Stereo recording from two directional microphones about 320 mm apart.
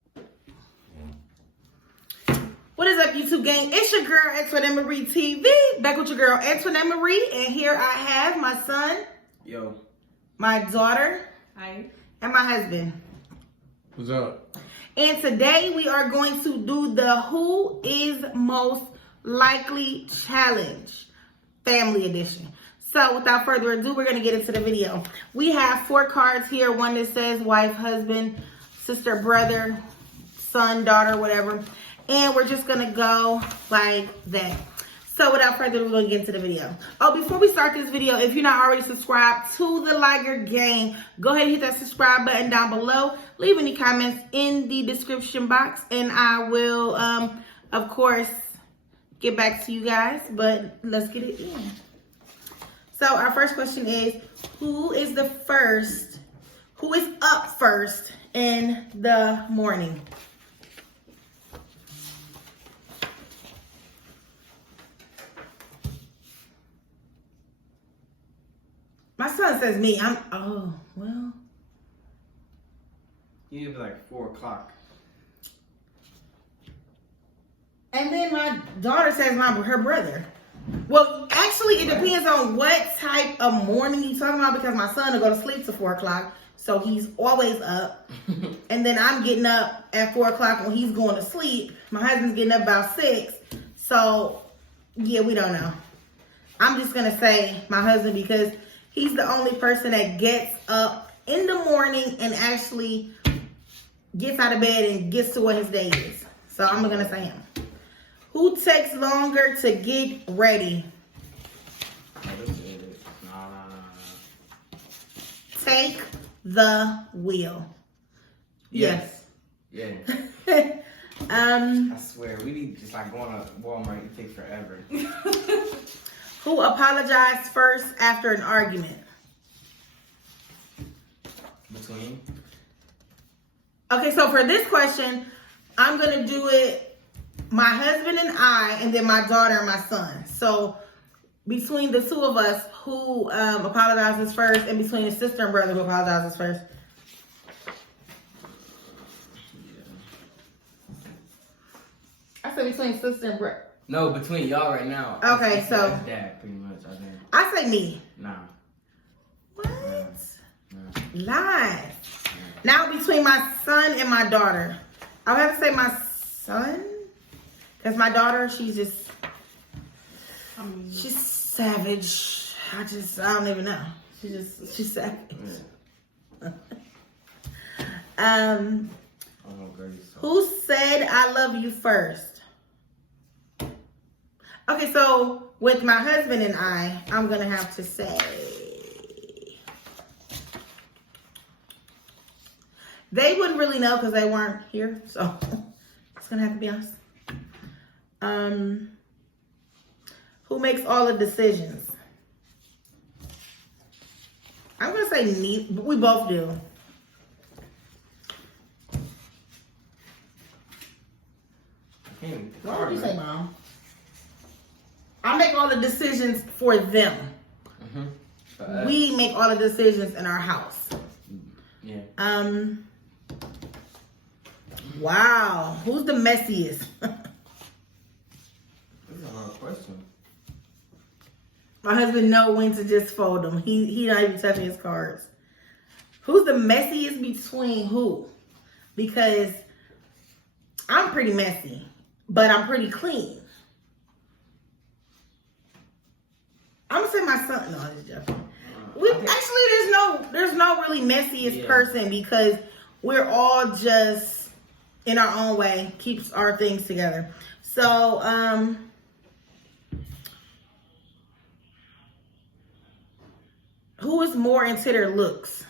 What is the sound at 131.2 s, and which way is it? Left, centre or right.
Bathtub, centre.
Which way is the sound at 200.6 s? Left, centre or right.
Centre.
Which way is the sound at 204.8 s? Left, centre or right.
Centre.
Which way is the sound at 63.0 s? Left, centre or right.
Centre.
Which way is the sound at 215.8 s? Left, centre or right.
Centre.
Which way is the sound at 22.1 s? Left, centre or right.
Centre.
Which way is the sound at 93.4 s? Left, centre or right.
Centre.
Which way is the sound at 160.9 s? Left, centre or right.
Centre.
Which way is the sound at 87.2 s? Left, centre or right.
Centre.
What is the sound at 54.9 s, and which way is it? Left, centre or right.
A woman's voice, centre.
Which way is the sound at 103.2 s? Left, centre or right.
Centre.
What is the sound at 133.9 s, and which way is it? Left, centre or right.
A woman's voice, centre.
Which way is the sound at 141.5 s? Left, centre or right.
Centre.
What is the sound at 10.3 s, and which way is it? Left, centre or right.
A woman's voice, centre.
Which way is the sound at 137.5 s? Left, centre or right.
Centre.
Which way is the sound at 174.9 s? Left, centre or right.
Centre.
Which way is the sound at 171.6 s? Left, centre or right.
Centre.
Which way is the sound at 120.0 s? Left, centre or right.
Centre.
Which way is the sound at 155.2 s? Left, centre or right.
Centre.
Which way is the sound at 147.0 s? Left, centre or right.
Centre.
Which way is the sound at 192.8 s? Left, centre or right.
Centre.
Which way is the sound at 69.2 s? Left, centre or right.
Centre.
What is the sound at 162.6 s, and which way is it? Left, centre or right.
A woman's voice, centre.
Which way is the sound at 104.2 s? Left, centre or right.
Centre.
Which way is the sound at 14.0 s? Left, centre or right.
Centre.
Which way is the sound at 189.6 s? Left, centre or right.
Centre.